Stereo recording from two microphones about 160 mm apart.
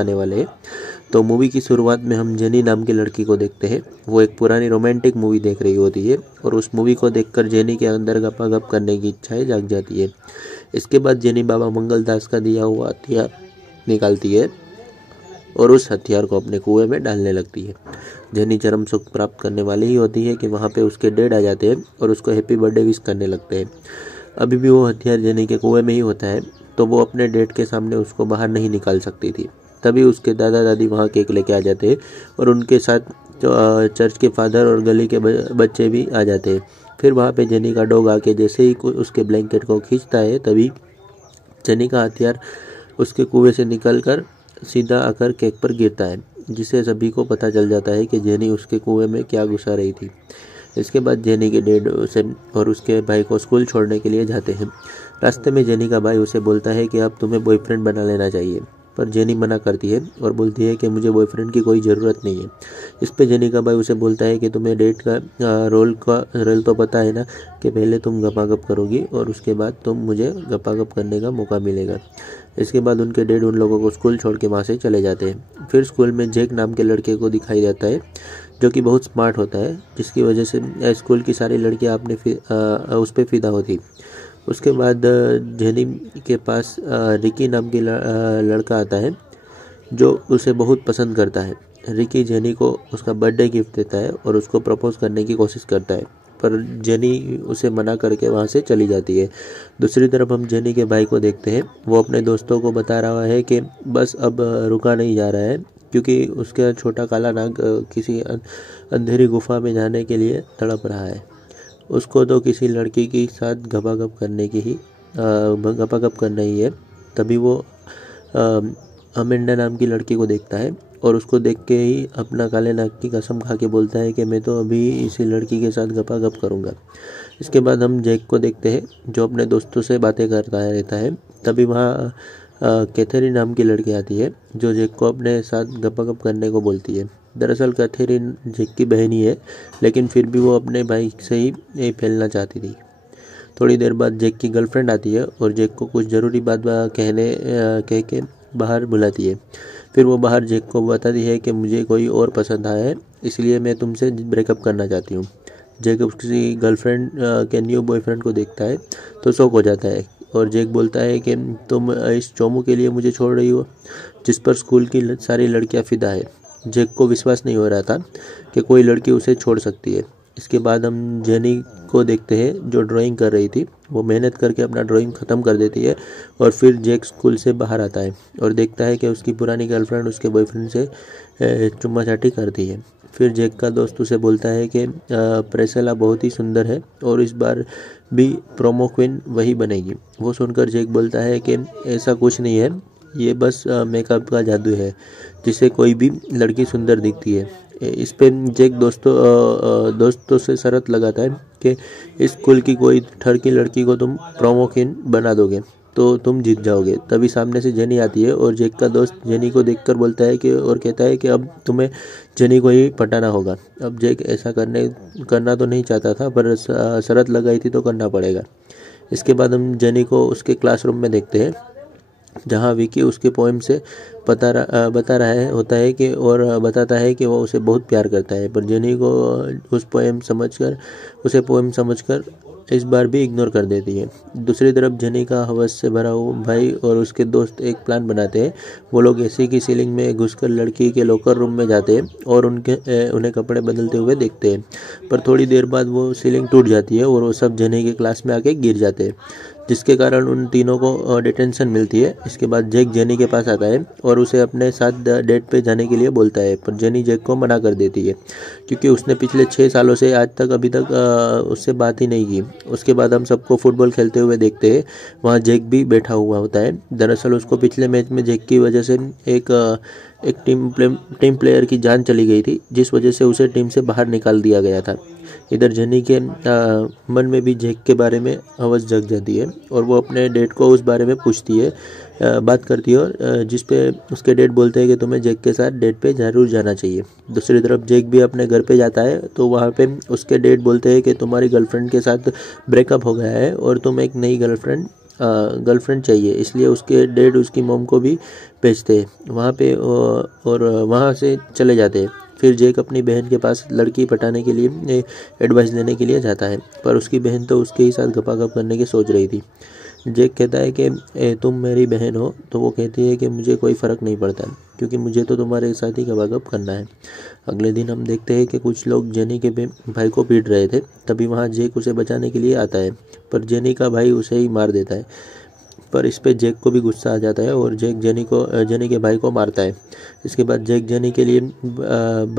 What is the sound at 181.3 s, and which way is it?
Speech, 10° right (ahead or behind).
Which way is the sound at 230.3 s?
30° right (ahead or behind).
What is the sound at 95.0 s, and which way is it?
Speech, 15° right (ahead or behind).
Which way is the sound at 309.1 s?
10° right (ahead or behind).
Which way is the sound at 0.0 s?
10° right (ahead or behind).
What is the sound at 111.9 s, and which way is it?
Speech, 10° right (ahead or behind).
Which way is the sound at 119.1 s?
10° right (ahead or behind).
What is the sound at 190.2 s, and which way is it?
Speech, 5° right (ahead or behind).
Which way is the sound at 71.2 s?
15° right (ahead or behind).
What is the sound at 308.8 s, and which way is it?
Speech, 30° right (ahead or behind).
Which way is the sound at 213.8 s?
10° right (ahead or behind).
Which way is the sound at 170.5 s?
10° right (ahead or behind).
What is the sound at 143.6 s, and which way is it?
Speech, 10° right (ahead or behind).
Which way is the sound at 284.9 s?
5° right (ahead or behind).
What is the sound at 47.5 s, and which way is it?
Speech, 10° right (ahead or behind).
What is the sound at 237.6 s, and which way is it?
A man's voice, 10° right (ahead or behind).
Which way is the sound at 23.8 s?
10° right (ahead or behind).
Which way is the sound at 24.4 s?
15° right (ahead or behind).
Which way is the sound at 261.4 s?
5° right (ahead or behind).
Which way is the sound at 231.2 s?
5° right (ahead or behind).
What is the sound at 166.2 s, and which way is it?
Speech, 5° right (ahead or behind).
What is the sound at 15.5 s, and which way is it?
Speech, 5° right (ahead or behind).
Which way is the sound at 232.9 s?
5° right (ahead or behind).